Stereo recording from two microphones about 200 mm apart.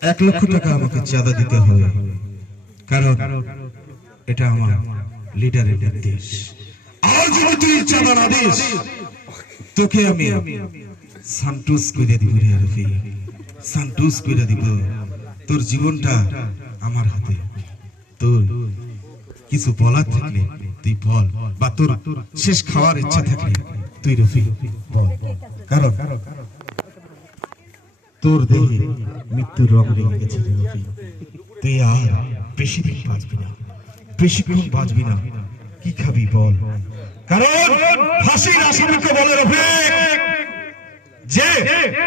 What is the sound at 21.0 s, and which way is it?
A man's voice, 45° left (ahead or behind).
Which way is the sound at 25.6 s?
50° left (ahead or behind).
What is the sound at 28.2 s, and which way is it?
A man's voice, 25° left (ahead or behind).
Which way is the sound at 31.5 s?
35° left (ahead or behind).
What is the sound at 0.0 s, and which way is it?
A man's voice, 50° left (ahead or behind).